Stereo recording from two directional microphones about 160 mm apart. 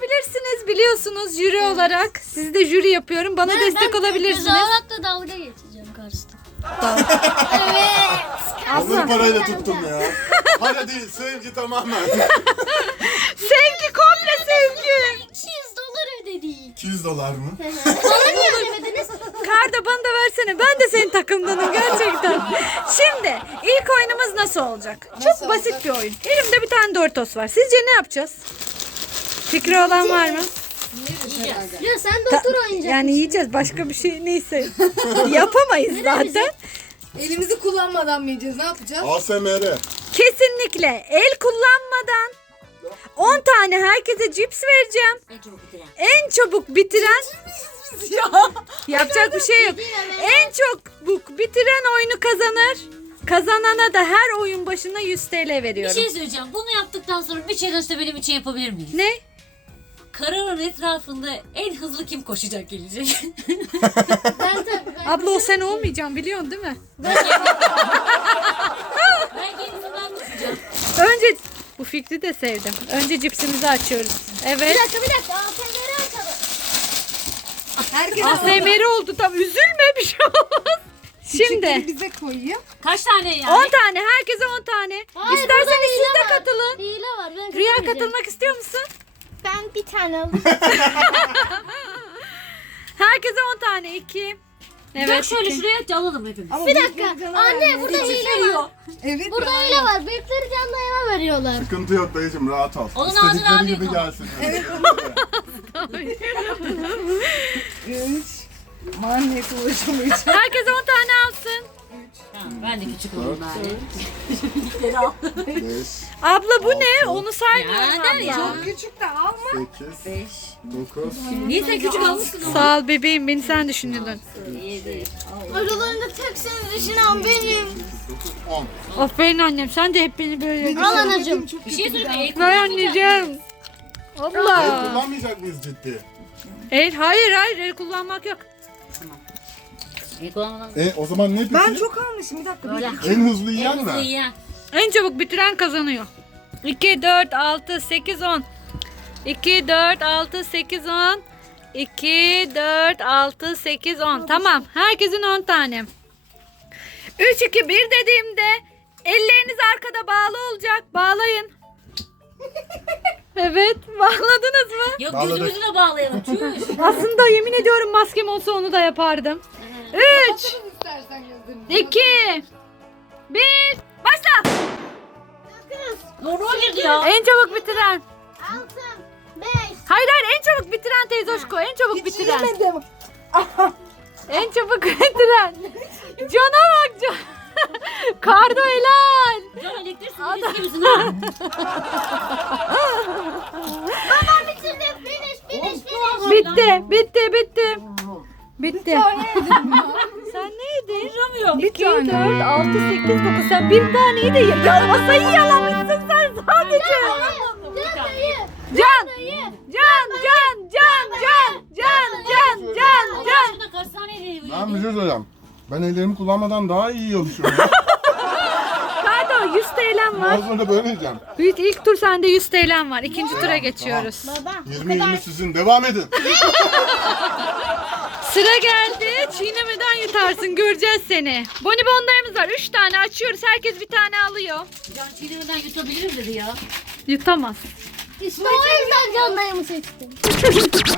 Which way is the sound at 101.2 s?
55° left (ahead or behind).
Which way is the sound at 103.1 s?
90° right.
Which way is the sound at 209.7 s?
5° right (ahead or behind).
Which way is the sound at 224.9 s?
35° right (ahead or behind).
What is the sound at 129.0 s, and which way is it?
Speech, 15° left (ahead or behind).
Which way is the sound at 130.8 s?
5° right (ahead or behind).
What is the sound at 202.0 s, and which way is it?
Speech, 10° right (ahead or behind).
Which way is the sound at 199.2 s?
Centre (ahead or behind).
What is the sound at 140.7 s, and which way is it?
Speech, 55° left (ahead or behind).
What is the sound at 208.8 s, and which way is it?
Speech, 5° right (ahead or behind).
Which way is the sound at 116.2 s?
5° right (ahead or behind).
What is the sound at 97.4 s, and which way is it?
A child's voice, 30° left (ahead or behind).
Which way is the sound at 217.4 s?
Centre (ahead or behind).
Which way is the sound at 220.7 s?
25° right (ahead or behind).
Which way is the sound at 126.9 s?
40° right (ahead or behind).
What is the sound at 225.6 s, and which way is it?
Speech, 50° right (ahead or behind).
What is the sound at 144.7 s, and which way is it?
Speech, centre (ahead or behind).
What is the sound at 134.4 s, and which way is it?
Speech, centre (ahead or behind).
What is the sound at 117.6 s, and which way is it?
Speech, 65° right (ahead or behind).